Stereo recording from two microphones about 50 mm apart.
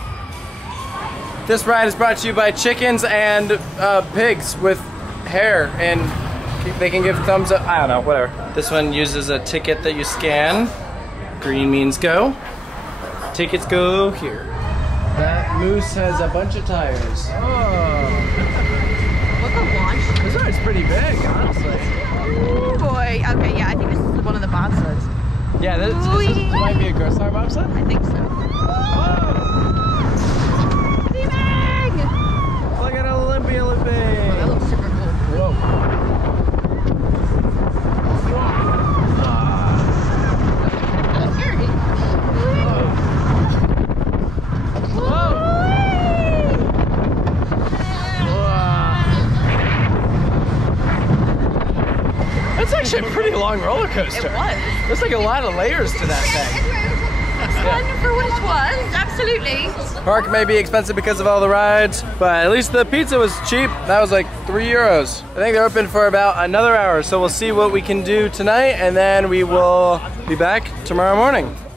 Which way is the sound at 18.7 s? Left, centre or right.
Centre.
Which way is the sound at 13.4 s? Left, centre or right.
Centre.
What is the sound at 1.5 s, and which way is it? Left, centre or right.
Speech, centre.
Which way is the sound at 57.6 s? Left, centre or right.
Centre.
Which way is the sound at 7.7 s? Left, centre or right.
Right.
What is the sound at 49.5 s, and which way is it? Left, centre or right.
Artillery fire, left.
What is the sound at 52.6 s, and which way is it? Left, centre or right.
Speech, centre.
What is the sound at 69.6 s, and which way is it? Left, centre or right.
Speech, centre.